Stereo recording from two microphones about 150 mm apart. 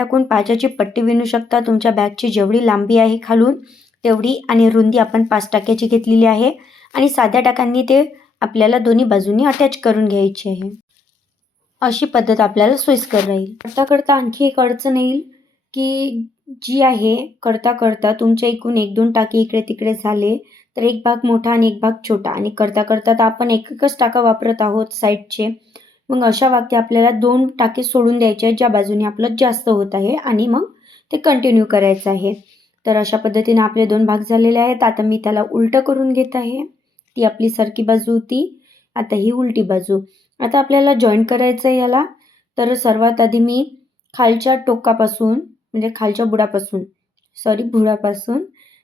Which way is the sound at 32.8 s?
25° right (ahead or behind).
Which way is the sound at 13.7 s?
20° right (ahead or behind).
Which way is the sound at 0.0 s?
Centre (ahead or behind).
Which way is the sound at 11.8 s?
5° left (ahead or behind).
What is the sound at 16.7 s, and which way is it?
Speech, 20° right (ahead or behind).